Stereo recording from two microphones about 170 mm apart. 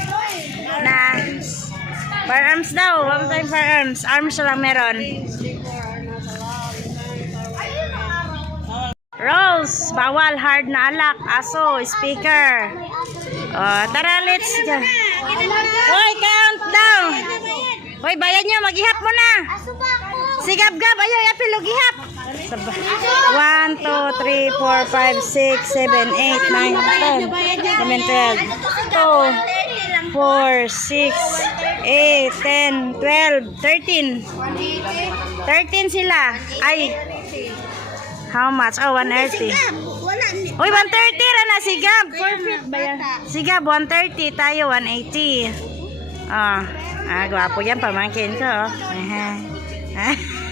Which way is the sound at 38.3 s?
15° right (ahead or behind).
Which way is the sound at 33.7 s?
10° right (ahead or behind).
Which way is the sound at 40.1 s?
70° right (ahead or behind).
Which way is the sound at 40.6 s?
10° right (ahead or behind).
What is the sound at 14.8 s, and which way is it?
Speech, 40° left (ahead or behind).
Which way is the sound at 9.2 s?
5° right (ahead or behind).